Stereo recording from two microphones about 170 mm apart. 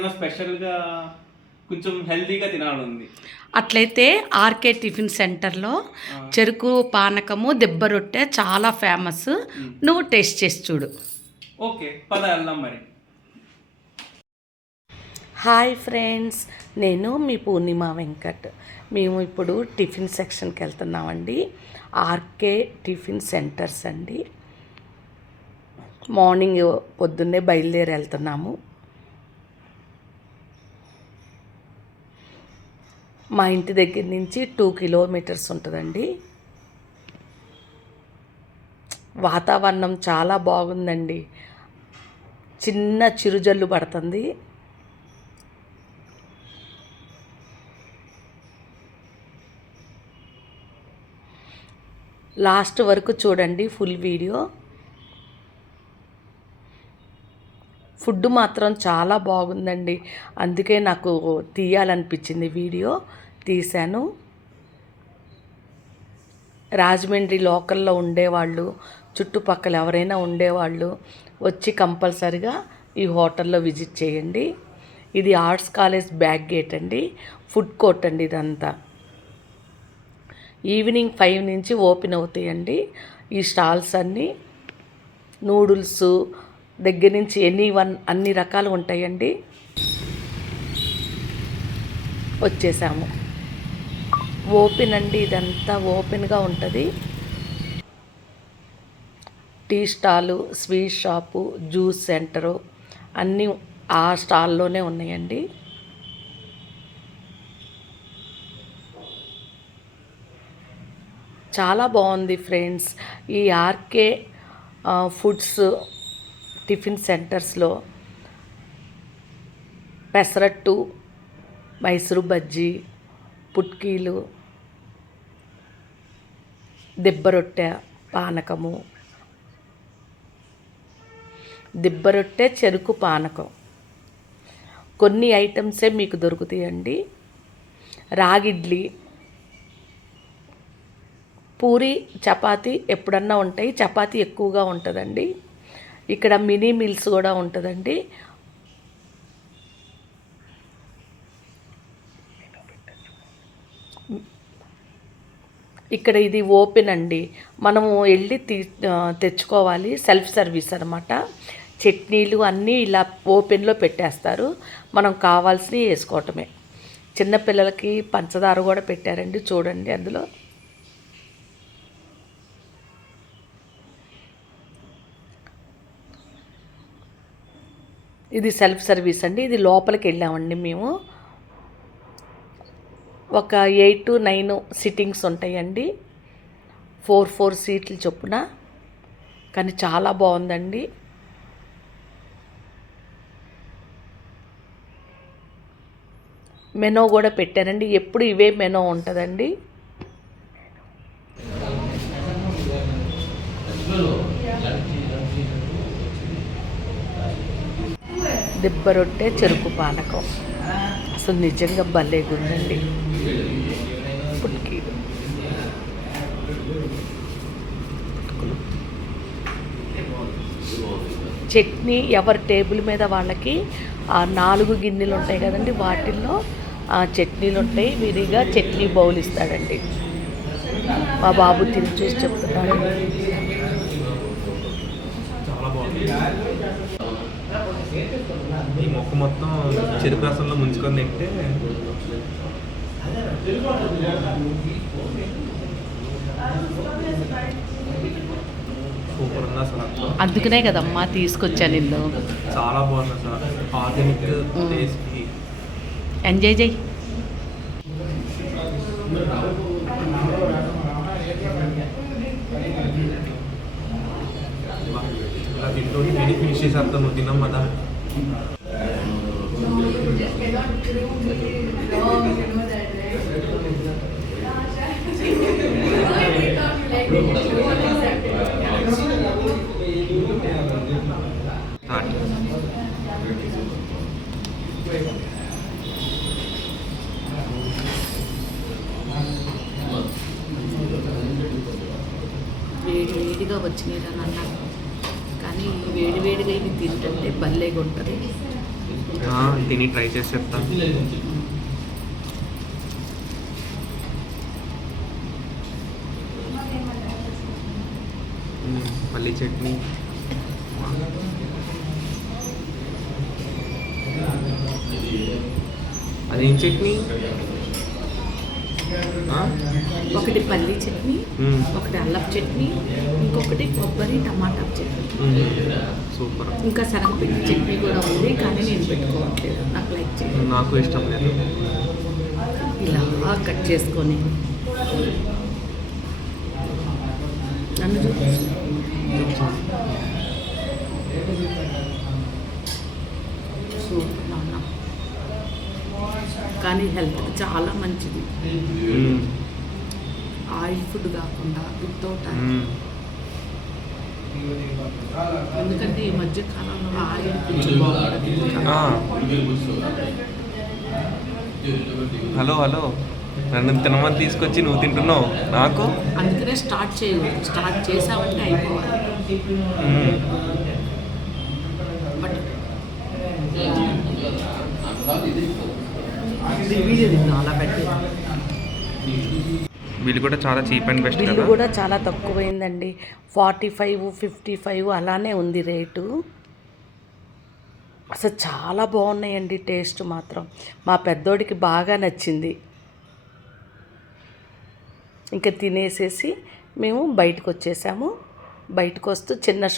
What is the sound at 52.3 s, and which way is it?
A woman's voice, 10° left (ahead or behind).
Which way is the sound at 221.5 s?
10° left (ahead or behind).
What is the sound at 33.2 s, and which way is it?
A woman's voice, 15° left (ahead or behind).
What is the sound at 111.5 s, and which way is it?
A woman's voice, 10° left (ahead or behind).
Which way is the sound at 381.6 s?
15° left (ahead or behind).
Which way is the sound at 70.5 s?
10° left (ahead or behind).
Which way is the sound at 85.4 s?
10° left (ahead or behind).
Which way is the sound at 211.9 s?
10° left (ahead or behind).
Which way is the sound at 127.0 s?
10° left (ahead or behind).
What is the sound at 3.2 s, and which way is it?
A woman's voice, centre (ahead or behind).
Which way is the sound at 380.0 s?
15° right (ahead or behind).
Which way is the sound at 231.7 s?
10° left (ahead or behind).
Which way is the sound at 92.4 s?
10° left (ahead or behind).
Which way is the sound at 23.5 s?
15° left (ahead or behind).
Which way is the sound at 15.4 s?
15° left (ahead or behind).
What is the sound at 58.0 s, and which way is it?
A woman's voice, 10° left (ahead or behind).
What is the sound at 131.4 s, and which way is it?
A woman's voice, 5° left (ahead or behind).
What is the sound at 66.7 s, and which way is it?
A woman's voice, 10° left (ahead or behind).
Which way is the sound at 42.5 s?
10° left (ahead or behind).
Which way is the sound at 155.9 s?
10° left (ahead or behind).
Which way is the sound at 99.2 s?
10° left (ahead or behind).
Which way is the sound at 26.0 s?
10° left (ahead or behind).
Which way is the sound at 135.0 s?
10° left (ahead or behind).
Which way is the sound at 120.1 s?
10° left (ahead or behind).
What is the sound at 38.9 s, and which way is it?
A woman's voice, 15° left (ahead or behind).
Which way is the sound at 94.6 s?
5° left (ahead or behind).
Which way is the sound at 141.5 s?
10° left (ahead or behind).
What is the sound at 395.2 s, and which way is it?
A woman's voice, 15° left (ahead or behind).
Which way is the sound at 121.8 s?
10° left (ahead or behind).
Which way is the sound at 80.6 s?
5° left (ahead or behind).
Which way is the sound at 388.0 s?
15° left (ahead or behind).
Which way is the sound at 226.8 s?
10° left (ahead or behind).